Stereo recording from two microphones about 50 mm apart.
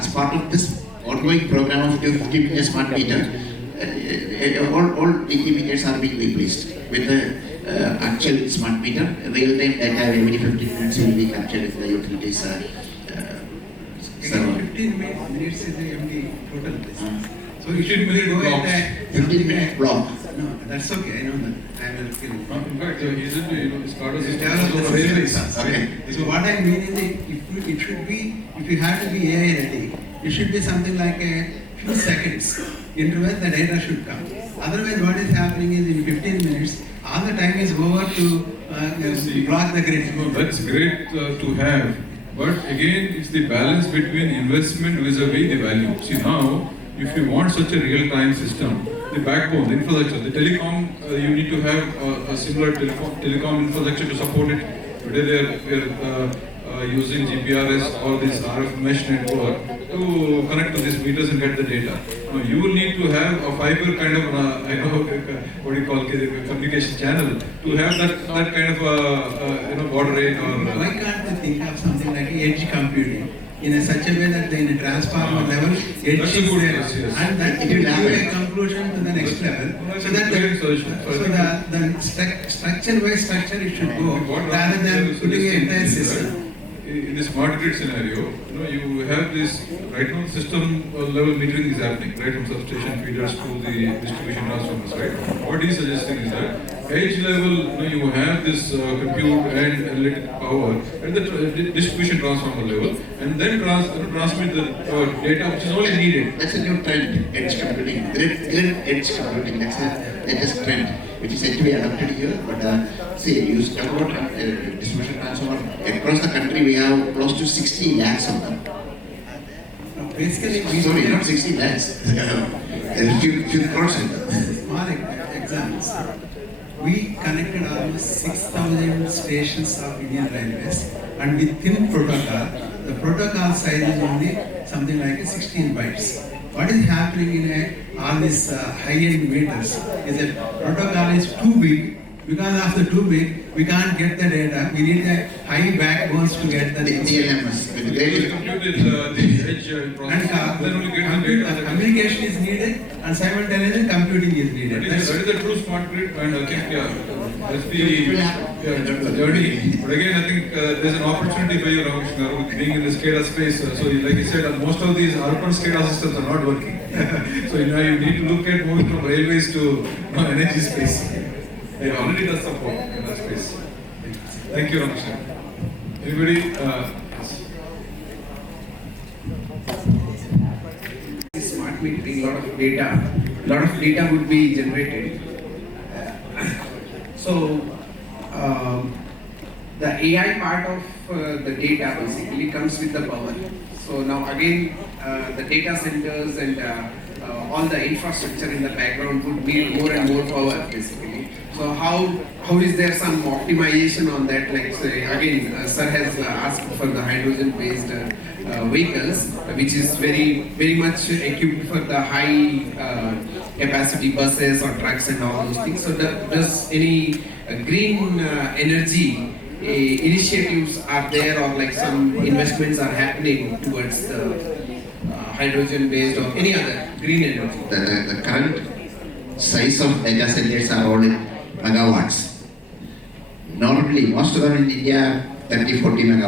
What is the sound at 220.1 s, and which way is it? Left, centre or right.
A man's voice, right.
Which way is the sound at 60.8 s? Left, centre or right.
Right.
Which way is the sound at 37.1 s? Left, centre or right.
Right.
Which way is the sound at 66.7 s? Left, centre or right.
Right.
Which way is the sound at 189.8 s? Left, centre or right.
Right.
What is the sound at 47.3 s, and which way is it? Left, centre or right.
A man's voice, right.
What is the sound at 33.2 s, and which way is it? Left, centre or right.
A man's voice, right.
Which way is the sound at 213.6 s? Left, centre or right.
Right.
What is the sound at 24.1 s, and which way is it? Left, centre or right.
A man's voice, right.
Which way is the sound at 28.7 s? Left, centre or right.
Right.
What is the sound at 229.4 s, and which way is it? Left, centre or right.
A man's voice, right.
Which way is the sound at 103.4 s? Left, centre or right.
Right.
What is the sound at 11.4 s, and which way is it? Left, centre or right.
A man's voice, right.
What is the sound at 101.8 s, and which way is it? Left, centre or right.
A man's voice, right.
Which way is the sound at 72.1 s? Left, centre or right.
Right.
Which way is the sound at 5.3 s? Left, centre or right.
Right.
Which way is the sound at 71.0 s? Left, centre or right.
Right.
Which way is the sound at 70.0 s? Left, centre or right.
Right.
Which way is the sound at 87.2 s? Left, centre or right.
Right.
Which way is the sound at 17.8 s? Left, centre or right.
Right.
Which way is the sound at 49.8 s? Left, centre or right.
Right.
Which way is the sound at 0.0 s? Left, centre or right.
Right.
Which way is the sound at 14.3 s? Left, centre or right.
Right.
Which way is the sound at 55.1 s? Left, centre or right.
Right.